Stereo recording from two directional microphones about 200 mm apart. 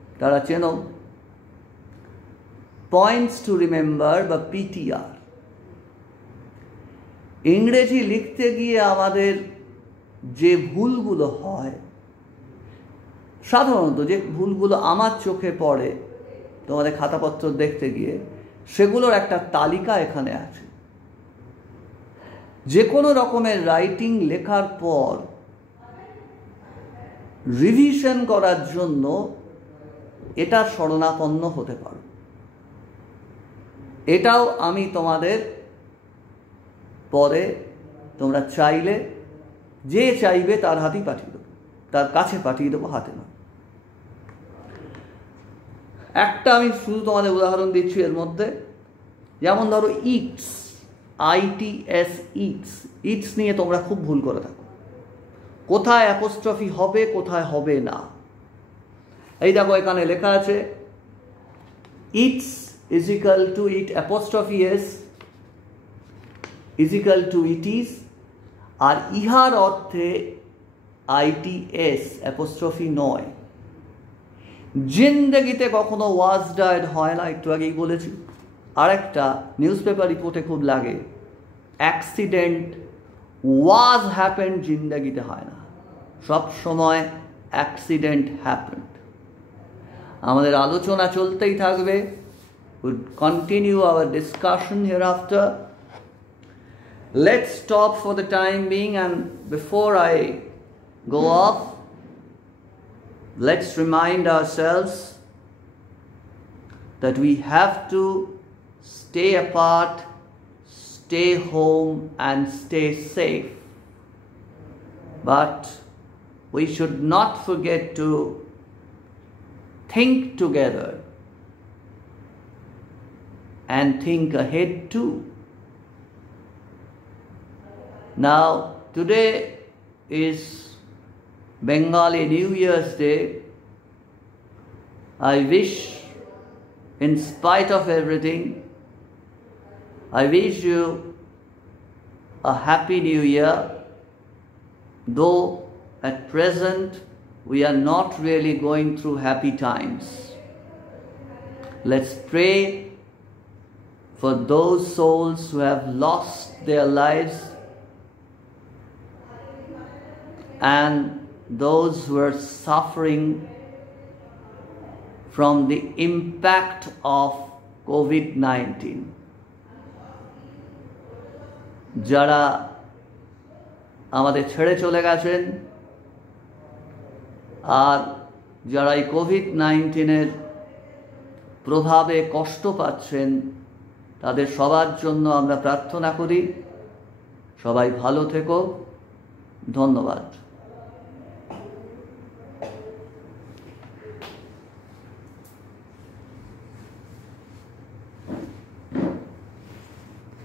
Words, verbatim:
তারা চেনো points to remember বা পিটিআর। ইংরেজি লিখতে গিয়ে আমাদের যে ভুলগুলো হয়, সাধারণত যে ভুলগুলো আমার চোখে পড়ে তোমাদের খাতাপত্র দেখতে গিয়ে, সেগুলোর একটা তালিকা এখানে আছে। যে কোনো রকমের রাইটিং লেখার পর রিভিশন করার জন্য এটা শরণাপন্ন হতে পারো। এটাও আমি তোমাদের পরে তোমরা চাইলে যে চাইবে তার হাতেই পাঠিয়ে দেবো, তার কাছে পাঠিয়ে দেবো, হাতে না। একটা আমি শুধু তোমাদের উদাহরণ দিচ্ছি এর মধ্যে, যেমন ধরো ইটস, আইটিএস, ইটস ইটস নিয়ে তোমরা খুব ভুল করে থাকো। কোথায় অ্যাপোস্ট্রফি হবে, কোথায় হবে না। এই দেখো এখানে লেখা আছে it's is equal to it apostrophe s is equal to it is, আর ইহার অর্থে আইটিএস অ্যাপোস্ট্রফি নয়। জিন্দেগিতে কখনো ওয়াজ ডায়েড হয় না, একটু আগেই বলেছি। আরেকটা নিউজ পেপার রিপোর্টে খুব লাগে, অ্যাক্সিডেন্ট ওয়াজ হ্যাপেন্ড জিন্দেগিতে হয় না, সব সময় অ্যাক্সিডেন্ট হ্যাপেন্ড। আমাদের আলোচনা চলতেই থাকবে। We'll continue our discussion hereafter. Let's stop for the time being, and before I go off, let's remind ourselves that we have to stay apart, stay home, and stay safe. But we should not forget to think together and think ahead too. Now, today is Bengali New Year's Day. I wish, in spite of everything, I wish you a happy new year. Though at present we are not really going through happy times. Let's pray for those souls who have lost their lives and those who are suffering from the impact of COVID nineteen. যারা আমাদের ছেড়ে চলে গেছেন আর যারা এই Covid নাইন্টিনের প্রভাবে কষ্ট পাচ্ছেন, তাদের সবার জন্য আমরা প্রার্থনা করি। সবাই ভালো থেকো। ধন্যবাদ।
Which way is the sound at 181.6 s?
5° left (ahead or behind).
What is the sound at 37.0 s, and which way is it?
Speech, 10° left (ahead or behind).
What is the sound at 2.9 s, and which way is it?
A man's voice, 10° left (ahead or behind).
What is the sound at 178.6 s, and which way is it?
A man's voice, 5° left (ahead or behind).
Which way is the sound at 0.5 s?
10° left (ahead or behind).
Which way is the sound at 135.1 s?
5° left (ahead or behind).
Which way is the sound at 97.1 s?
Centre (ahead or behind).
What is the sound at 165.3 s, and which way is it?
A man's voice, 5° left (ahead or behind).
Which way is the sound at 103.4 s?
Centre (ahead or behind).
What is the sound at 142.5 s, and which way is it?
A man's voice, centre (ahead or behind).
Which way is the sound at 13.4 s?
10° left (ahead or behind).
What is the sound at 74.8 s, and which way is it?
A man's voice, 5° left (ahead or behind).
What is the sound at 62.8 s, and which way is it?
Speech, 15° left (ahead or behind).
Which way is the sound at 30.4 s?
10° left (ahead or behind).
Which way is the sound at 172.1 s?
Centre (ahead or behind).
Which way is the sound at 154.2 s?
5° left (ahead or behind).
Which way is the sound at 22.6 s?
10° left (ahead or behind).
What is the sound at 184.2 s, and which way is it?
A man's voice, 5° left (ahead or behind).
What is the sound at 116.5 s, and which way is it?
A man's voice, 5° left (ahead or behind).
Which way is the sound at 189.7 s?
5° left (ahead or behind).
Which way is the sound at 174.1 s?
5° left (ahead or behind).